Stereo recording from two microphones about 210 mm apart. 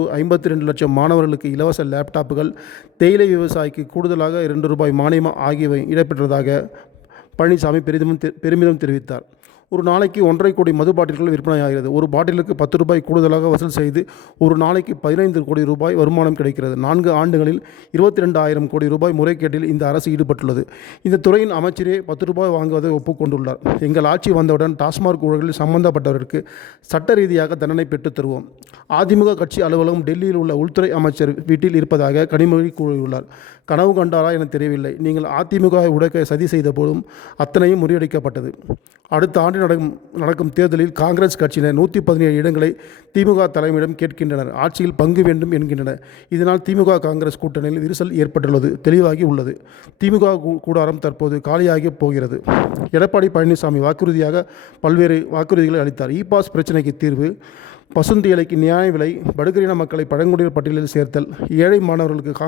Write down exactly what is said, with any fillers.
ஐம்பத்தி ரெண்டு லட்சம் மாணவர்களுக்கு இலவச லேப்டாப்புகள், தேயிலை விவசாயிக்கு கூடுதலாக இரண்டு ரூபாய் மானியம் ஆகியவை இடம்பெற்றதாக பழனிசாமி பெரிதும் பெருமிதம் தெரிவித்தார். ஒரு நாளைக்கு ஒன்றரை கோடி மது பாட்டில்கள் விற்பனையாகிறது. ஒரு பாட்டிலுக்கு பத்து ரூபாய் கூடுதலாக வசூல் செய்து ஒரு நாளைக்கு பதினைந்து கோடி ரூபாய் வருமானம் கிடைக்கிறது. நான்கு ஆண்டுகளில் இருபத்தி ரெண்டு ஆயிரம் கோடி ரூபாய் முறைகேட்டில் இந்த அரசு ஈடுபட்டுள்ளது. இந்த துறையின் அமைச்சரே பத்து ரூபாய் வாங்குவதை ஒப்புக்கொண்டுள்ளார். எங்கள் ஆட்சி வந்தவுடன் டாஸ்மாக் ஊழலில் சம்பந்தப்பட்டவருக்கு சட்ட ரீதியாக தண்டனை பெற்றுத் தருவோம். அதிமுக கட்சி அலுவலகம் டெல்லியில் உள்ள உள்துறை அமைச்சர் வீட்டில் இருப்பதாக கனிமொழி கூறியுள்ளார். கனவு கண்டாரா என தெரியவில்லை. நீங்கள் அதிமுகவை உடைக்க சதி செய்த போதும் அத்தனையும் முறியடிக்கப்பட்டது. அடுத்த ஆண்டு நடக்கும் நடக்கும் தேர்தலில் காங்கிரஸ் கட்சியினர் நூற்றி பதினேழு இடங்களை திமுக தலைமையிடம் கேட்கின்றனர். ஆட்சியில் பங்கு வேண்டும் என்கின்றனர். இதனால் திமுக காங்கிரஸ் கூட்டணியில் விரிசல் ஏற்பட்டுள்ளது தெளிவாகி உள்ளது. திமுக கூடாரம் தற்போது காலியாகி போகிறது. எடப்பாடி பழனிசாமி வாக்குறுதியாக பல்வேறு வாக்குறுதிகளை அளித்தார். இ பாஸ் பிரச்சினைக்கு தீர்வு, பசுந்தி இலைக்கு நியாய விலை, படுகரின மக்களை பழங்குடியினர் பட்டியலில் சேர்த்தல், ஏழை மாணவர்களுக்கு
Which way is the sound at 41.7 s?
50° left (ahead or behind).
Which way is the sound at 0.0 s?
50° left (ahead or behind).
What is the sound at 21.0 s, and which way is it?
A man's voice, 45° left (ahead or behind).